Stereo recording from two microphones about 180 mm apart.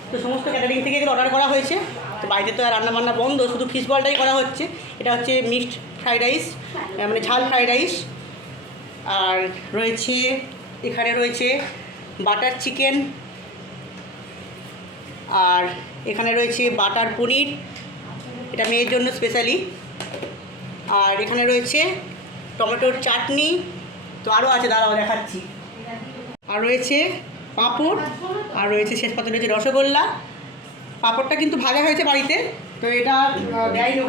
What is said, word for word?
তো সমস্ত ক্যাটারিং থেকে এগুলো অর্ডার করা হয়েছে। তো বাড়িতে তো আর রান্নাবান্না বন্ধ, শুধু ফিশ বলটাই করা হচ্ছে। এটা হচ্ছে মিক্সড ফ্রাইড রাইস, মানে ঝাল ফ্রাইড রাইস। আর রয়েছে এখানে রয়েছে বাটার চিকেন, আর এখানে রয়েছে বাটার পনির, এটা মেয়ের জন্য স্পেশালি। আর এখানে রয়েছে টমেটোর চাটনি। তো আরও আছে, দাঁড়াও দেখাচ্ছি। আর রয়েছে পাঁপড়, আর রয়েছে শেষ পাতে রয়েছে রসগোল্লা। পাঁপড়টা কিন্তু ভাজা হয়েছে বাড়িতে, তো এটা দেয়নি।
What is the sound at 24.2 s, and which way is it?
A woman's voice, 65° left (ahead or behind).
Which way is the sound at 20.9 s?
55° left (ahead or behind).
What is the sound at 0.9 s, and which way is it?
A woman's voice, 45° left (ahead or behind).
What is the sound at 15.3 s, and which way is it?
A woman's voice, 55° left (ahead or behind).